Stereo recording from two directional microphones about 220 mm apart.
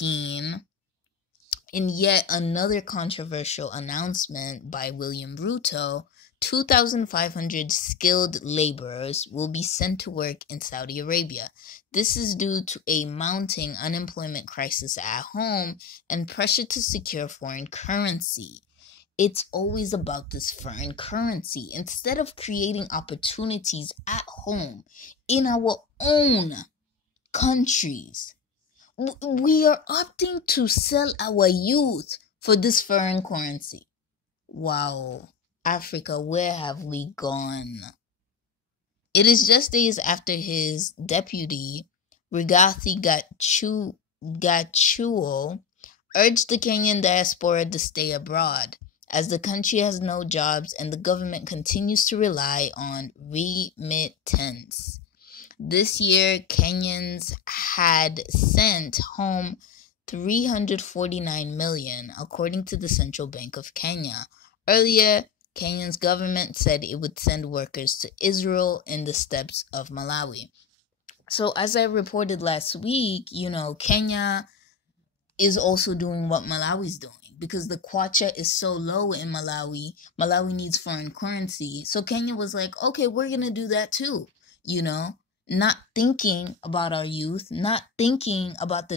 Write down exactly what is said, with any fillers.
sixteen, in yet another controversial announcement by William Ruto, two thousand five hundred skilled laborers will be sent to work in Saudi Arabia. This is due to a mounting unemployment crisis at home and pressure to secure foreign currency. It's always about this foreign currency. Instead of creating opportunities at home in our own countries, we are opting to sell our youth for this foreign currency. Wow. Africa, where have we gone? It is just days after his deputy, Rigathi Gachu- Gachagua, urged the Kenyan diaspora to stay abroad, as the country has no jobs and the government continues to rely on remittance. This year, Kenyans had sent home three hundred forty-nine million, according to the Central Bank of Kenya. Earlier, Kenya's government said it would send workers to Israel in the steppes of Malawi. So as I reported last week, you know, Kenya is also doing what Malawi's doing. Because the kwacha is so low in Malawi, Malawi needs foreign currency. So Kenya was like, okay, we're going to do that too. You know, not thinking about our youth, not thinking about the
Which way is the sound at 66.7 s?
40° left (ahead or behind).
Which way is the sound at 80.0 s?
35° left (ahead or behind).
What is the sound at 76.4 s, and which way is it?
Speech, 50° left (ahead or behind).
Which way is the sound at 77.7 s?
40° left (ahead or behind).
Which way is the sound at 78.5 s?
60° left (ahead or behind).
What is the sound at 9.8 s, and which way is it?
Speech, 45° left (ahead or behind).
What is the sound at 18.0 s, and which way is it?
Speech, 55° left (ahead or behind).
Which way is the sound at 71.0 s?
25° left (ahead or behind).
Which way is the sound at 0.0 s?
55° left (ahead or behind).